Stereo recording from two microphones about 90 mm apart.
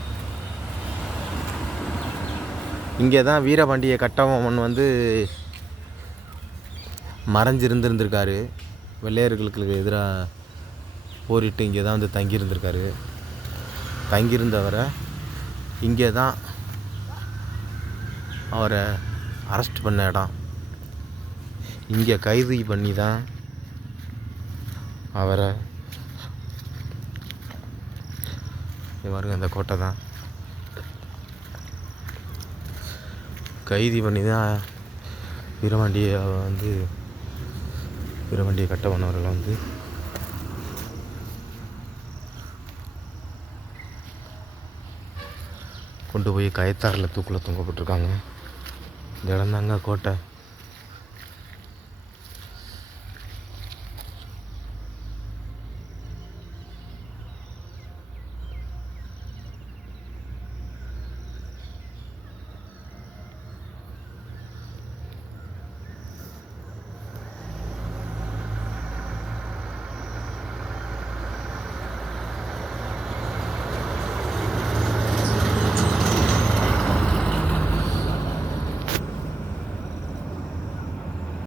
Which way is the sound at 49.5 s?
5° left (ahead or behind).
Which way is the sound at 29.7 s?
15° right (ahead or behind).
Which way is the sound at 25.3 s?
45° right (ahead or behind).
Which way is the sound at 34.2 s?
25° left (ahead or behind).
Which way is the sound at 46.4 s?
Centre (ahead or behind).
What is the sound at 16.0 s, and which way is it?
Speech, 25° right (ahead or behind).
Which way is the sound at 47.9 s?
5° right (ahead or behind).